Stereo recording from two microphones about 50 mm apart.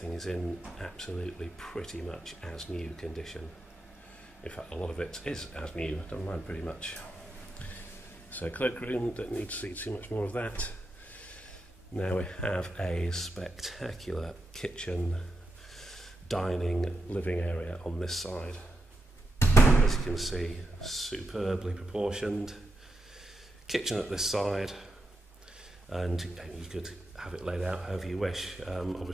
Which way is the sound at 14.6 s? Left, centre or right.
Centre.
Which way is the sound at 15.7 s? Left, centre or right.
Centre.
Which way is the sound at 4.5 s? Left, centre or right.
Centre.